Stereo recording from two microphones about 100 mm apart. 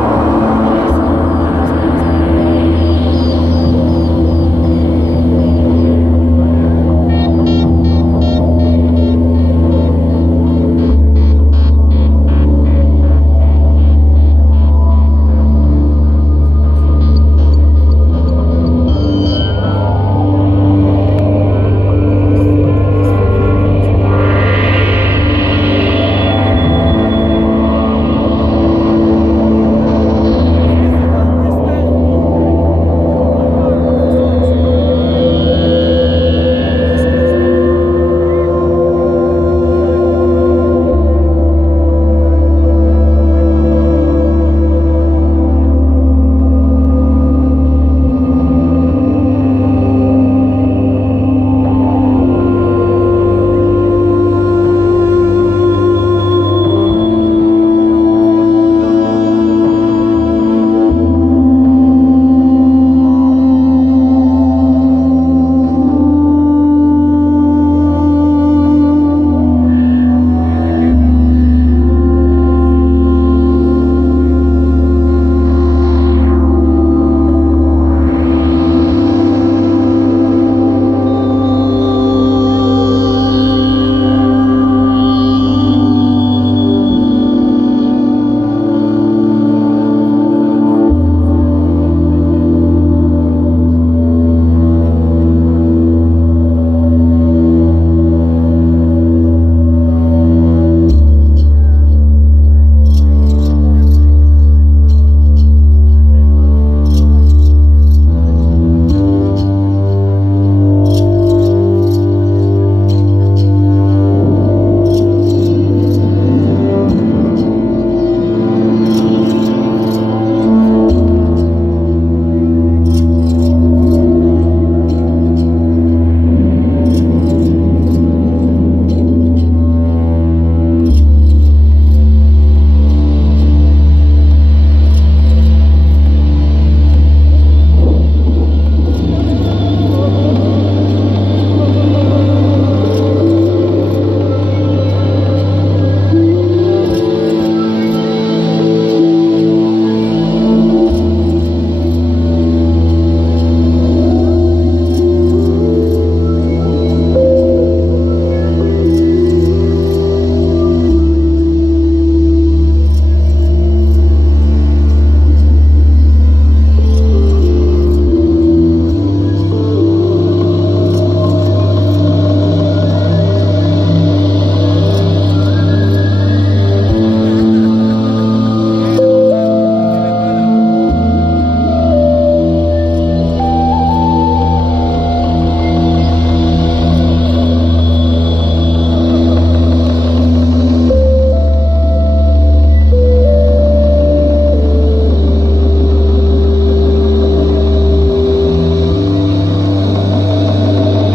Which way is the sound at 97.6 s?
30° left (ahead or behind).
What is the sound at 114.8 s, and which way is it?
Music, 30° right (ahead or behind).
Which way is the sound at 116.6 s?
35° left (ahead or behind).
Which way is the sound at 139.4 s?
15° right (ahead or behind).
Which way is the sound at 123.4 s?
25° right (ahead or behind).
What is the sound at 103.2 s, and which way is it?
Music, 35° right (ahead or behind).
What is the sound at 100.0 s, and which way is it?
Music, 30° left (ahead or behind).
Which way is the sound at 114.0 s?
30° left (ahead or behind).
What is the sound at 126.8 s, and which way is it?
Music, 25° right (ahead or behind).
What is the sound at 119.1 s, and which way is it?
Music, 35° right (ahead or behind).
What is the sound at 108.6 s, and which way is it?
Music, 35° right (ahead or behind).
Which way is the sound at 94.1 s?
35° left (ahead or behind).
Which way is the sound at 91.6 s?
30° left (ahead or behind).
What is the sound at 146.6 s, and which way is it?
Music, 15° right (ahead or behind).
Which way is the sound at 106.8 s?
35° right (ahead or behind).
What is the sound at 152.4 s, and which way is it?
Music, 15° right (ahead or behind).